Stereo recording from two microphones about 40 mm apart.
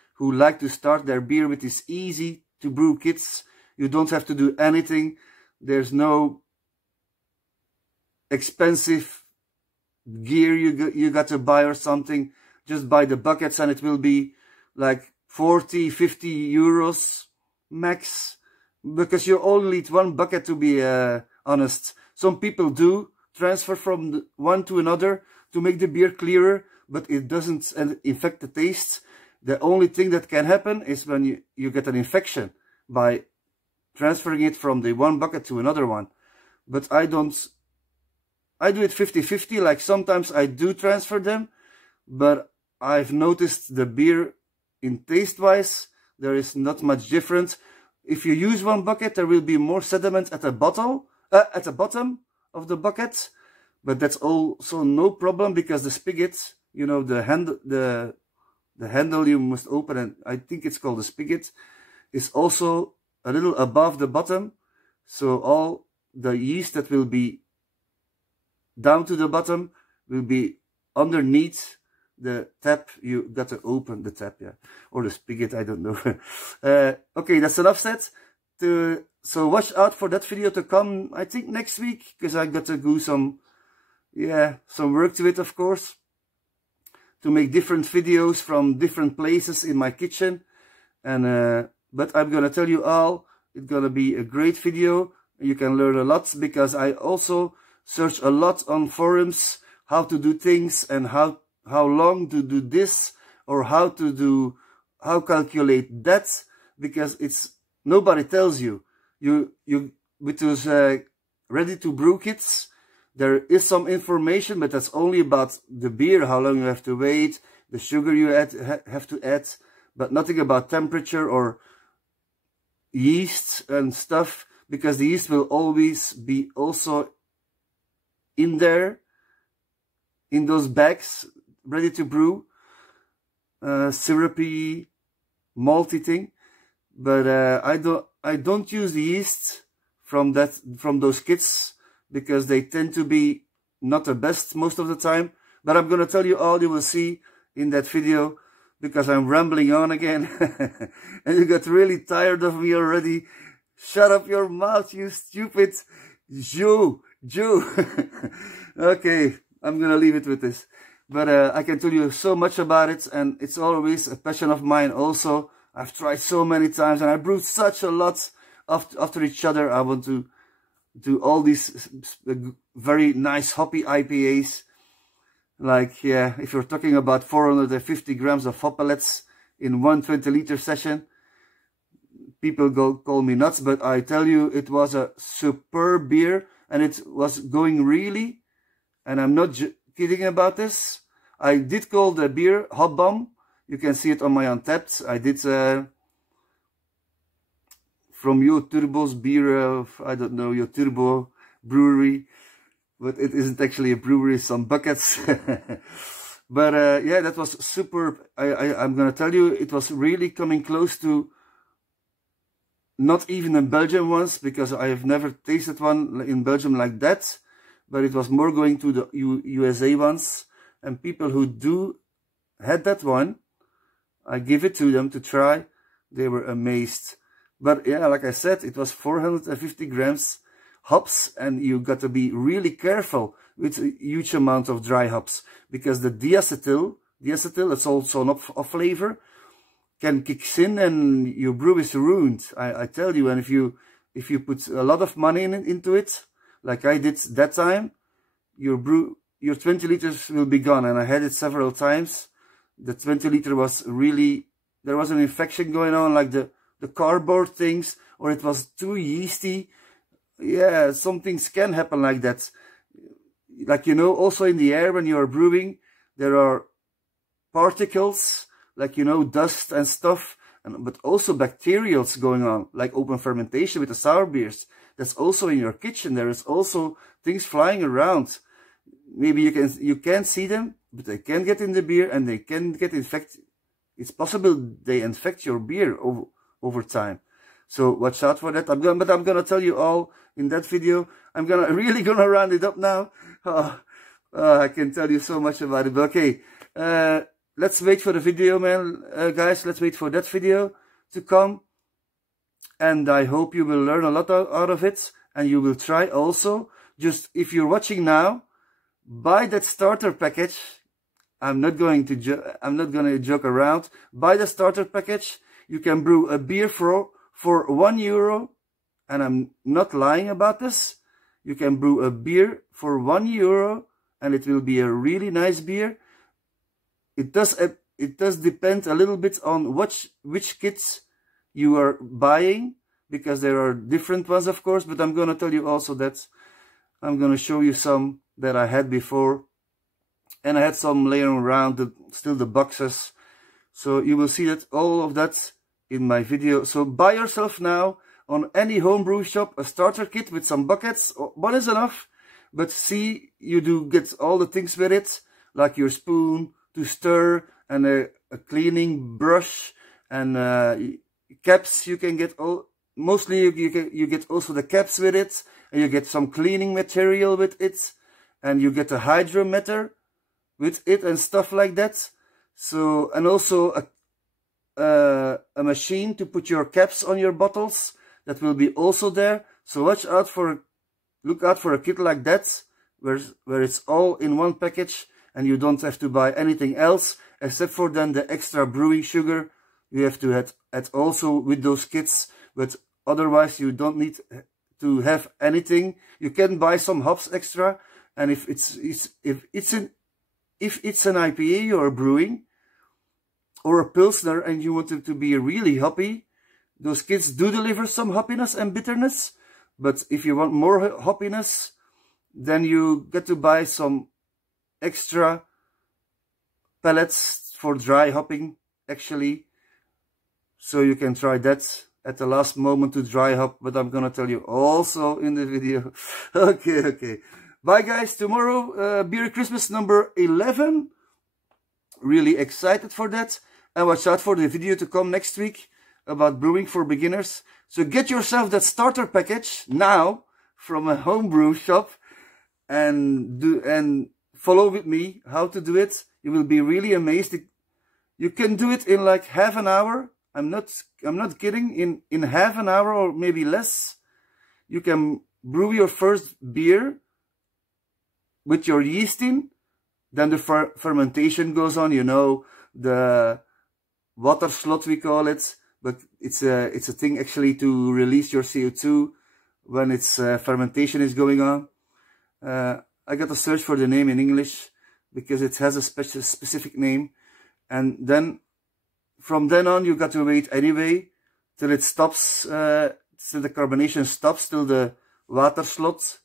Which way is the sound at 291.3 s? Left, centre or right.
Left.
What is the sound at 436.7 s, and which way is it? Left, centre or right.
Speech, centre.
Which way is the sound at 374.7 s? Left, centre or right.
Left.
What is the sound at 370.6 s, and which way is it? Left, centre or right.
Speech, left.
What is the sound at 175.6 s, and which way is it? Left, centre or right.
Speech, left.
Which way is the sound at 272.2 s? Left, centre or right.
Left.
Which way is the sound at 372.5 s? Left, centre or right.
Left.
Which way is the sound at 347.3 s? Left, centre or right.
Left.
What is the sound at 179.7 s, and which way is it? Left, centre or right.
Speech, left.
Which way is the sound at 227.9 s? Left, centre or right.
Left.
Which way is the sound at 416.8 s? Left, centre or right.
Left.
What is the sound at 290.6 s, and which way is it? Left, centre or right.
Speech, left.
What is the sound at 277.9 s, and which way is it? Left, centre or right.
Speech, left.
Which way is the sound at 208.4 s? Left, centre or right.
Left.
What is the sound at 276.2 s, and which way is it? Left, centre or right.
Speech, left.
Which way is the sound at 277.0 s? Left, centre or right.
Left.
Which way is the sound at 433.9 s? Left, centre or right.
Centre.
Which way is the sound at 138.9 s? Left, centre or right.
Left.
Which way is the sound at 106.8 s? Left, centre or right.
Left.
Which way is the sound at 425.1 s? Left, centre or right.
Left.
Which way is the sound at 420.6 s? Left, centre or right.
Left.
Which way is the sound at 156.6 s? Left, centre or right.
Left.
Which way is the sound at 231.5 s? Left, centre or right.
Left.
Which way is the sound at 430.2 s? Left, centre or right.
Left.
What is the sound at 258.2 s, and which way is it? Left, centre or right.
Speech, left.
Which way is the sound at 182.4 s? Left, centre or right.
Left.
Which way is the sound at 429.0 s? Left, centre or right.
Centre.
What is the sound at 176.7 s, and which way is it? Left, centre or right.
Speech, left.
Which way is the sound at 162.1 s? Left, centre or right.
Left.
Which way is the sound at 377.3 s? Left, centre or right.
Left.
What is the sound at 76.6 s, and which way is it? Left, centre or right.
Speech, left.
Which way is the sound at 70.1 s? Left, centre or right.
Left.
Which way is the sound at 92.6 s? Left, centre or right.
Left.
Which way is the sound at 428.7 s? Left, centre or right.
Left.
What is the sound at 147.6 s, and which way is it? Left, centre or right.
A man's voice, left.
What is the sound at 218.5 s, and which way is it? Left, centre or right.
Speech, left.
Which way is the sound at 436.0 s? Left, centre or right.
Left.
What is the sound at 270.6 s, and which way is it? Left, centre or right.
A man's voice, left.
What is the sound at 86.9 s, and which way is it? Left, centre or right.
Speech, left.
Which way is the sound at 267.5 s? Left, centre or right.
Left.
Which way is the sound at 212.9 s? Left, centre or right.
Left.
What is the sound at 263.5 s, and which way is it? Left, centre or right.
A man's voice, left.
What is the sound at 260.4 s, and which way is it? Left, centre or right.
A man's voice, left.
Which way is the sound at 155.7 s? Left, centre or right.
Left.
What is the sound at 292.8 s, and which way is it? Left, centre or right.
Speech, left.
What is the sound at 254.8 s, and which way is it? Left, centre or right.
A man's voice, left.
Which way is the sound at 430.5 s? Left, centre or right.
Left.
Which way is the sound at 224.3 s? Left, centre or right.
Left.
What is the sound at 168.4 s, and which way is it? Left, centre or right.
Speech, left.